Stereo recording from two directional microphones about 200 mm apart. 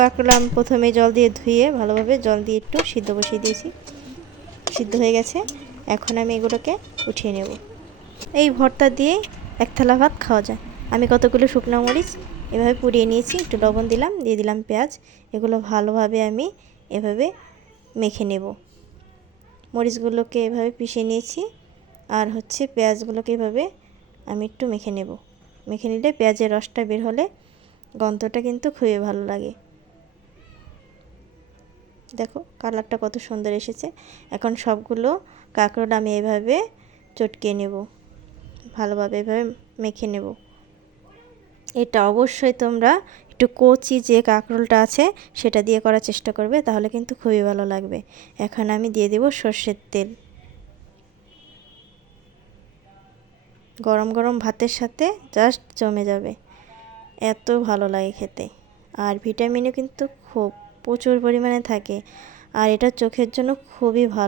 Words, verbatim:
রাখলাম প্রথমে জল দিয়ে ধুয়ে ভালোভাবে জল দিয়ে একটু সিদ্ধ বসিয়ে দিয়েছি, সিদ্ধ হয়ে গেছে। এখন আমি এগুলোকে উঠিয়ে নেব। এই ভর্তা দিয়ে এক থালা ভাত খাওয়া যায়। আমি কতগুলো শুকনো মরিচ এভাবে পুড়িয়ে নিয়েছি, একটু লবণ দিলাম, দিয়ে দিলাম পেঁয়াজ। এগুলো ভালোভাবে আমি এভাবে মেখে নেব। মরিচগুলোকে এভাবে পিষে নিয়েছি, আর হচ্ছে পেঁয়াজগুলোকে এভাবে আমি একটু মেখে নেব। মেখে নিলে পেঁয়াজের রসটা বের হলে গন্ধটা কিন্তু খুবই ভালো লাগে। দেখো কালারটা কত সুন্দর এসেছে। এখন সবগুলো কাঁকরোল আমি এভাবে চটকে নেব, ভালোভাবে এভাবে মেখে নেব। এটা অবশ্যই তোমরা একটু কচি যে কাঁকরোলটা আছে সেটা দিয়ে করার চেষ্টা করবে, তাহলে কিন্তু খুবই ভালো লাগবে। এখন আমি দিয়ে দেব সর্ষের তেল। গরম গরম ভাতের সাথে জাস্ট জমে যাবে, এত ভালো লাগে খেতে। আর ভিটামিনও কিন্তু খুব প্রচুর পরিমাণে থাকে, আর এটা চোখের জন্য খুবই ভালো।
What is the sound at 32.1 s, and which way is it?
A woman's voice, 30° right (ahead or behind).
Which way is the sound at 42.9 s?
40° right (ahead or behind).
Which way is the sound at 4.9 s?
35° right (ahead or behind).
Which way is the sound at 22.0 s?
35° right (ahead or behind).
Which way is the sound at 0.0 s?
40° right (ahead or behind).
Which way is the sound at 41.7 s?
35° right (ahead or behind).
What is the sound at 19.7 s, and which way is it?
Speech, 35° right (ahead or behind).